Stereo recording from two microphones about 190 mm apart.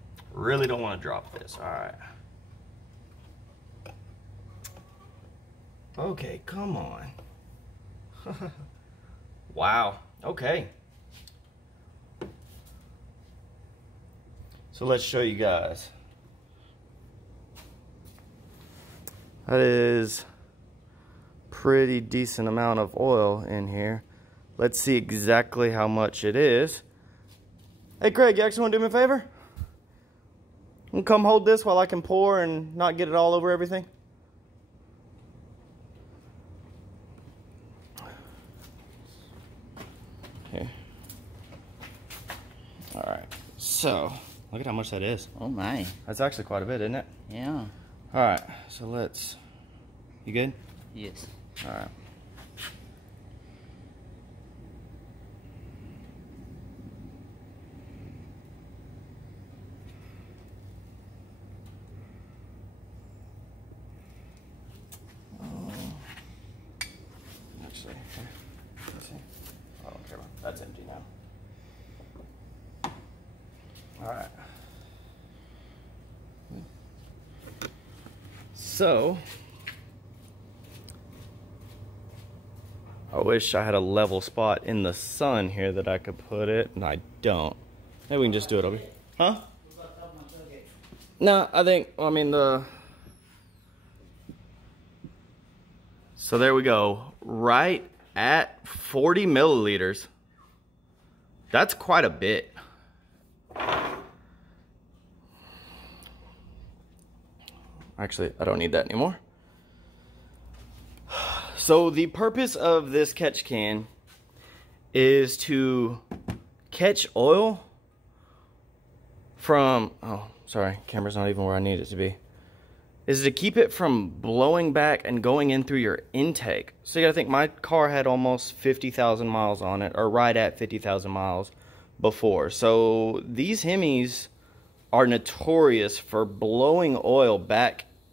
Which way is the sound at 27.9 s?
20° right (ahead or behind).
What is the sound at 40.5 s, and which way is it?
Pig, 25° right (ahead or behind).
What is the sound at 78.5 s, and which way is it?
Speech, 50° right (ahead or behind).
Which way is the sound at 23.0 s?
15° right (ahead or behind).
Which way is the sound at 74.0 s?
Centre (ahead or behind).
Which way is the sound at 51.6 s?
15° right (ahead or behind).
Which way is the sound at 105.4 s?
15° right (ahead or behind).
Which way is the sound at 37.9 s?
15° right (ahead or behind).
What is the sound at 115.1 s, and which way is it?
Speech, 5° right (ahead or behind).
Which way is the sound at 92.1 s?
20° right (ahead or behind).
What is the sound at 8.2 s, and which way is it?
Speech, centre (ahead or behind).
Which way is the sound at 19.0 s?
15° right (ahead or behind).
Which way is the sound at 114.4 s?
10° right (ahead or behind).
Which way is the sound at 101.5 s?
5° right (ahead or behind).